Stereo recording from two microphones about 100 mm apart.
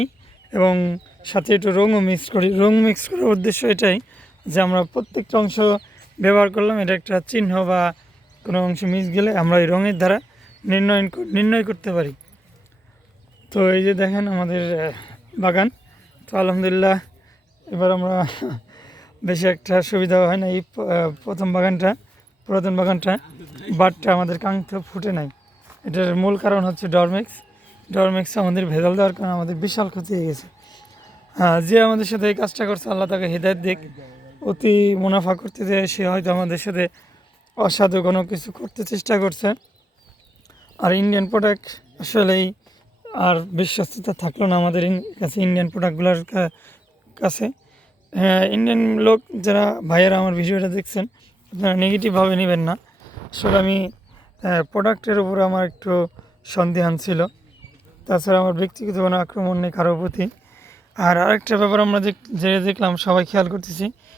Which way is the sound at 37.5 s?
40° left (ahead or behind).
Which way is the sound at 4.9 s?
55° left (ahead or behind).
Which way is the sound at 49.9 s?
50° left (ahead or behind).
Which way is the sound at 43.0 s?
65° left (ahead or behind).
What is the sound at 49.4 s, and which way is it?
Speech, 30° left (ahead or behind).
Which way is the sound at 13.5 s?
45° left (ahead or behind).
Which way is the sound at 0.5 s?
50° left (ahead or behind).